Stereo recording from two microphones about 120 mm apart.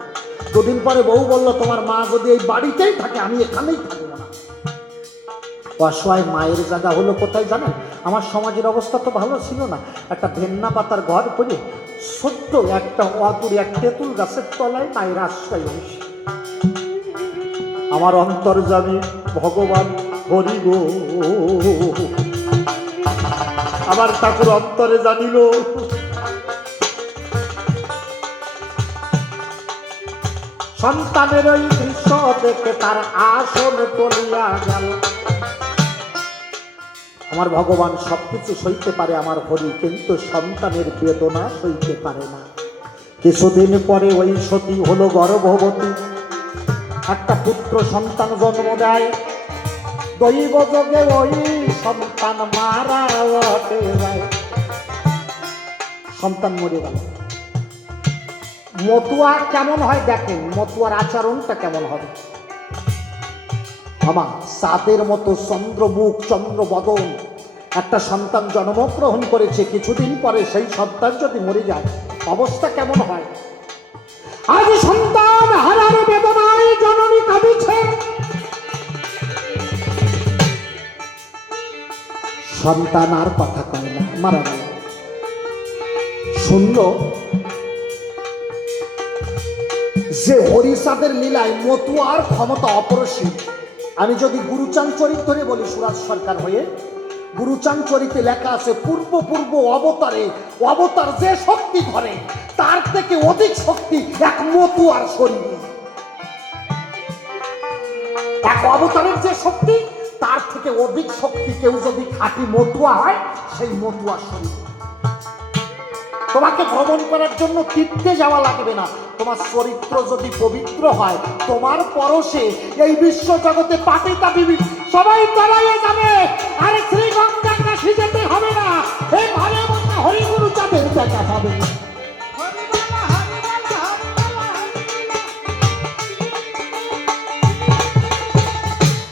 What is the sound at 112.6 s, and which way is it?
Speech, 10° left (ahead or behind).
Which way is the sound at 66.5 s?
10° left (ahead or behind).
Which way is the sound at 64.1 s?
5° left (ahead or behind).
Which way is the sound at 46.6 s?
Centre (ahead or behind).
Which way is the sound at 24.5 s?
5° left (ahead or behind).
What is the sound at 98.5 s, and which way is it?
Speech, 30° left (ahead or behind).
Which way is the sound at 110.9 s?
Centre (ahead or behind).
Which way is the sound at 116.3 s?
15° left (ahead or behind).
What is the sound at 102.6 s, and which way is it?
Speech, 25° left (ahead or behind).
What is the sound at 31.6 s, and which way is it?
Music, centre (ahead or behind).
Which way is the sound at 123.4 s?
15° left (ahead or behind).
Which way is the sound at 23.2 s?
5° right (ahead or behind).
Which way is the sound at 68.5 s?
15° left (ahead or behind).